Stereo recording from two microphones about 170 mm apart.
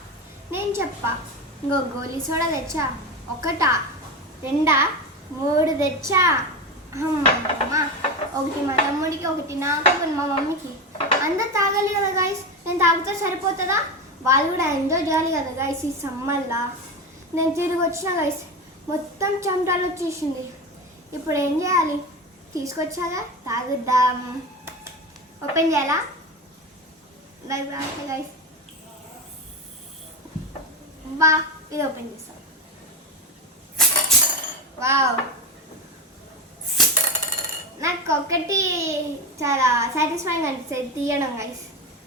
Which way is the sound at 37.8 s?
15° right (ahead or behind).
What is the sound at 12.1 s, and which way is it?
A child's voice, 15° right (ahead or behind).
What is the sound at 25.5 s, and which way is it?
A woman's voice, 15° right (ahead or behind).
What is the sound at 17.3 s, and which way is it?
A child's voice, 15° right (ahead or behind).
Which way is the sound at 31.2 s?
20° right (ahead or behind).